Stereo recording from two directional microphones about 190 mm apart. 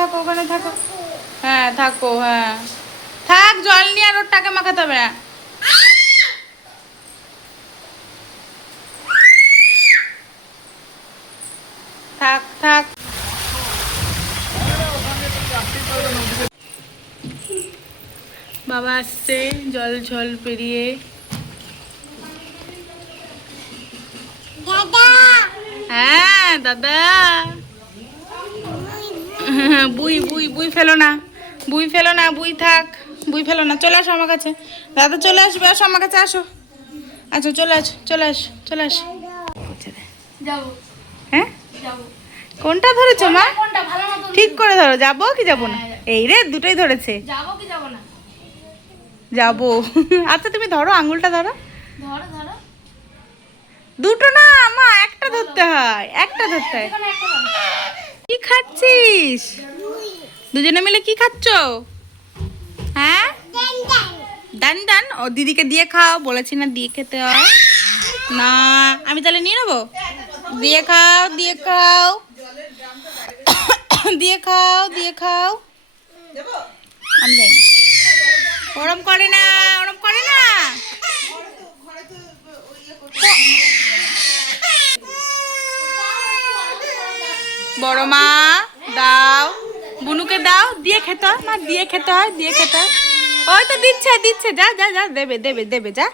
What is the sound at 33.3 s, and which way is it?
A woman's voice, 30° left (ahead or behind).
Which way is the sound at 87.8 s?
Centre (ahead or behind).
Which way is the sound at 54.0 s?
10° left (ahead or behind).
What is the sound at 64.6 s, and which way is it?
A woman's voice, centre (ahead or behind).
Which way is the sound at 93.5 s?
5° left (ahead or behind).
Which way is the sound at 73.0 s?
25° left (ahead or behind).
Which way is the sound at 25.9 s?
5° left (ahead or behind).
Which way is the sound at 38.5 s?
20° left (ahead or behind).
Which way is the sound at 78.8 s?
15° left (ahead or behind).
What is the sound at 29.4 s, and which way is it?
Speech, 5° left (ahead or behind).